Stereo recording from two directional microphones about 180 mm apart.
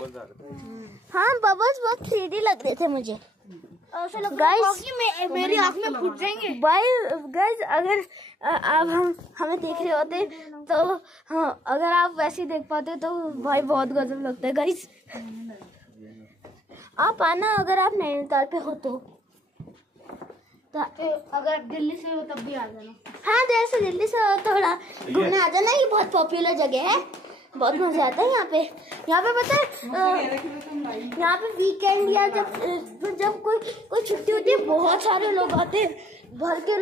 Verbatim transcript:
हाँ बबल्स बहुत three D लग रहे थे मुझे। गाइस मेरी आँख में फूट जाएंगे। भाई गाइस अगर आप हम हमें देख रहे होते तो हाँ, अगर आप वैसे ही देख पाते तो भाई बहुत गजब लगता है। गाइस आप आना अगर आप नैनीताल पे हो तो, तो अगर दिल्ली से हो तब भी आ जाना। हाँ जैसे दिल्ली से हो तो थोड़ा घूमने आ जाना। ये बहुत पॉपुलर जगह है, बहुत मजा आता है यहाँ पे। यहाँ पे पता है यहाँ पे वीकेंड या जब जब कोई कोई छुट्टी होती है बहुत सारे लोग आते हैं भर के।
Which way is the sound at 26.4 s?
20° right (ahead or behind).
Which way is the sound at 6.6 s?
20° right (ahead or behind).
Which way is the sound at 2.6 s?
20° right (ahead or behind).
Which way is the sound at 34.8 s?
35° right (ahead or behind).